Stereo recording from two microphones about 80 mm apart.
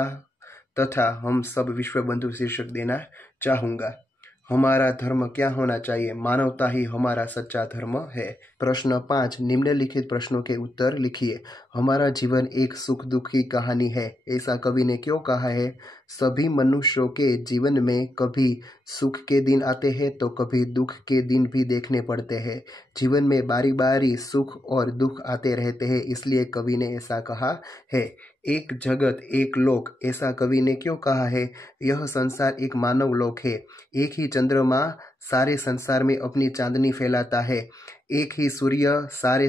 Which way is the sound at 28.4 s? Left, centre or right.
Centre.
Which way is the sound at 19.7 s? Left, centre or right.
Left.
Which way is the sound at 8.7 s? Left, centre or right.
Left.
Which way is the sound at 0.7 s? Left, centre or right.
Left.